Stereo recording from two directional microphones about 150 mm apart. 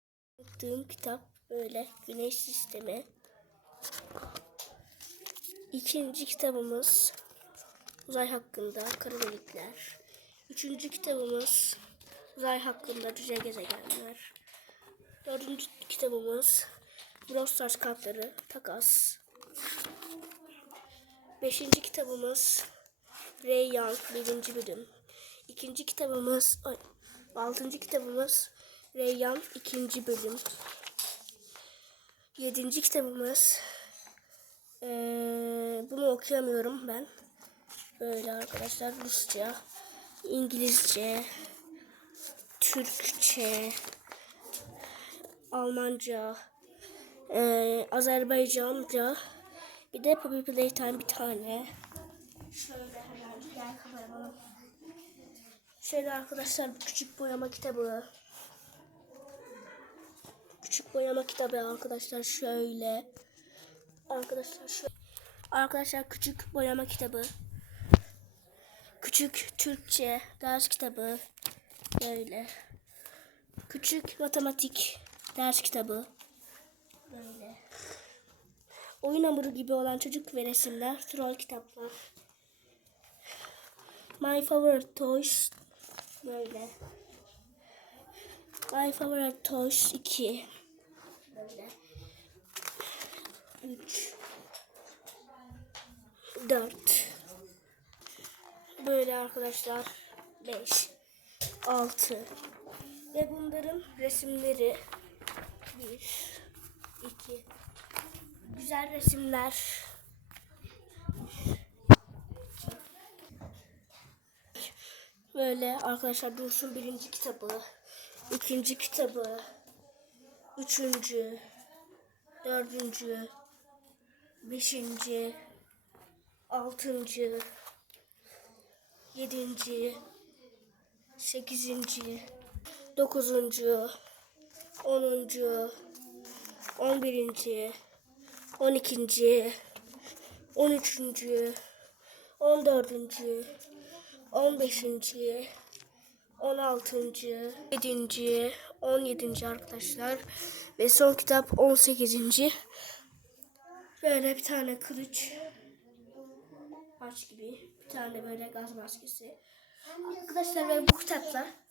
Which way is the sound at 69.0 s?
70° right (ahead or behind).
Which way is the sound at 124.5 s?
55° right (ahead or behind).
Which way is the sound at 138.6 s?
55° right (ahead or behind).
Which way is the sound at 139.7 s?
45° right (ahead or behind).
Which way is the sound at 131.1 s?
55° right (ahead or behind).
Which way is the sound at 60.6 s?
45° left (ahead or behind).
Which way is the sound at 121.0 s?
55° right (ahead or behind).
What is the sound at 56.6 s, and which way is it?
A woman's voice, 45° left (ahead or behind).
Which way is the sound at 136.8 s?
50° right (ahead or behind).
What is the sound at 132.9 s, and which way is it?
Speech, 40° right (ahead or behind).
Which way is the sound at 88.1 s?
50° right (ahead or behind).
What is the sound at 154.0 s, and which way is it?
Speech, 50° right (ahead or behind).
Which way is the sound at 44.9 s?
45° right (ahead or behind).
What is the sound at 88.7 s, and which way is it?
A woman's voice, 50° right (ahead or behind).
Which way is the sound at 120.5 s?
55° right (ahead or behind).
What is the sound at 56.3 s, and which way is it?
Speech, 20° left (ahead or behind).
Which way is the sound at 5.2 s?
40° right (ahead or behind).